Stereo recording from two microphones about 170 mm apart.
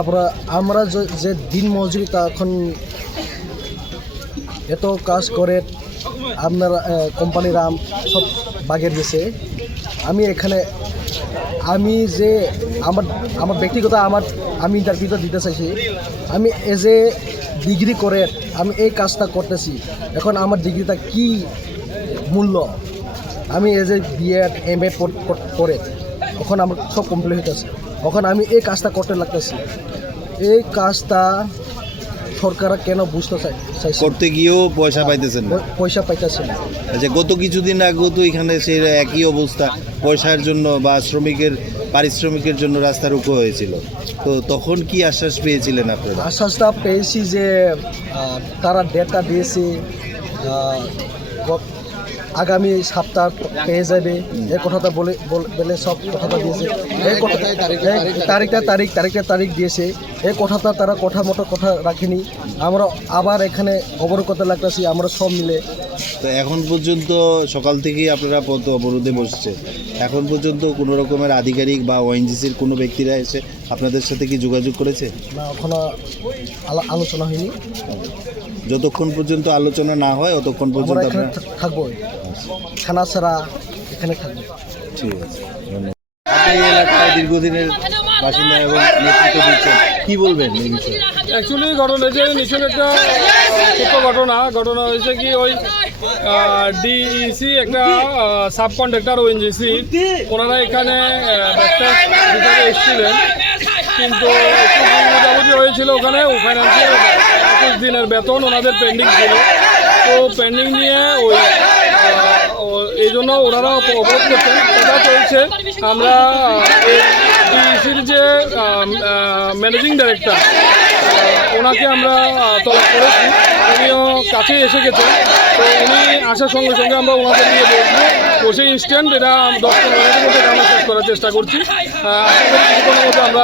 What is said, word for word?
তারপরে আমরা যে দিন মজুরি এখন এত কাজ করে আপনার কোম্পানিরা সব বাগের গেছে। আমি এখানে আমি যে আমার আমার ব্যক্তিগত আমার আমি ইন্টারভিউটা দিতে চাইছি। আমি এজ এ ডিগ্রি করে আমি এই কাজটা করতেছি। এখন আমার ডিগ্রিটা কি মূল্য? আমি as a B Ed M A করে এখন আমার সব কমপ্লিট হইতেছে। এখন আমি এই কাজটা করতে লাগতেছি। এই কাজটা সরকার কেন বুঝতে চাই করতে গিয়েও পয়সা পাইতেছেন না, পয়সা পাইতেছেন না। আচ্ছা, গত কিছুদিন আগেও তো এখানে সেই একই অবস্থা, পয়সার জন্য বা শ্রমিকের পারিশ্রমিকের জন্য রাস্তা রুখো হয়েছিল। তো তখন কি আশ্বাস পেয়েছিলেন আপনারা? আশ্বাসটা পেয়েছি যে তারা ডেটটা দিয়েছে, আগামী সপ্তাহ পেয়ে যাবে, এই কথাটা বলে বলে সব কথাটা দিয়েছে। এই তারিখটা তারিখ তারিখটা তারিখ দিয়েছে। এই কথাটা তারা কথা মতো কথা রাখেনি। আমরা আবার এখানে অবরোধ করতে লাগতেছি আমরা সব মিলে। তো এখন পর্যন্ত সকাল থেকেই আপনারা পথ অবরোধে বসছে। এখন পর্যন্ত কোনো রকমের আধিকারিক বা ওএনজিসির কোনো ব্যক্তিরা এসে আপনাদের সাথে কি যোগাযোগ করেছে? না, এখনো আলোচনা হয়নি। যতক্ষণ পর্যন্ত আলোচনা না হয় ততক্ষণ পর্যন্ত আপনারা থাকবো, খানা ছাড়া এখানে থাকবো। ঠিক আছে, ধন্যবাদ। আপনি এই এলাকায় দীর্ঘদিনের বাসিন্দা এবং নেতৃত্ব দিচ্ছেন, কী বলবেন এই বিষয়ে? অ্যাকচুয়ালি ঘটনা হয়েছে নিশ্চয় একটা সত্য ঘটনা। ঘটনা হয়েছে কি, ওই ডিইসি একটা সাব কন্ট্রাক্টর ওএনজিসি ওনারা এখানে ভিতরে এসেছিলেন, কিন্তু একটু মোটামুটি হয়েছিল ওখানে ফাইন্যান্সিয়াল একুশ দিনের বেতন ওনাদের পেন্ডিং ছিল। তো পেন্ডিং নিয়ে ওই এই জন্য ওনারা অবরোধ করছেন, সেটা চলছে। আমরা ডিইসির যে ম্যানেজিং ডাইরেক্টর ওনাকে আমরা তলব করেছি, উনিও কাছে এসে গেছেন। তো উনি আসার সঙ্গে সঙ্গে আমরা ওনাকে নিয়ে বসবো, বসে ইনস্ট্যান্ট এটা দশ পনেরো মিনিটের মধ্যে আমরা শেষ করার চেষ্টা করছি। আশা করি কিছুক্ষণের মধ্যে আমরা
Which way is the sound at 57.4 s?
55° right (ahead or behind).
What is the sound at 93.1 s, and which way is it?
Speech, 90° left.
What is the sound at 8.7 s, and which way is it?
Speech, 25° left (ahead or behind).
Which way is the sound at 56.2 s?
20° left (ahead or behind).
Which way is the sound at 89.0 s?
75° left (ahead or behind).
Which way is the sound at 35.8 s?
30° left (ahead or behind).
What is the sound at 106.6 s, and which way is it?
Speech, 70° left (ahead or behind).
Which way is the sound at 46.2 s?
30° left (ahead or behind).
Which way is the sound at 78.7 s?
50° right (ahead or behind).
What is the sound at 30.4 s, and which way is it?
Speech, 25° left (ahead or behind).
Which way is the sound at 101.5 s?
80° left.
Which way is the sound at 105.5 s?
25° left (ahead or behind).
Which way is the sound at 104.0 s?
65° left (ahead or behind).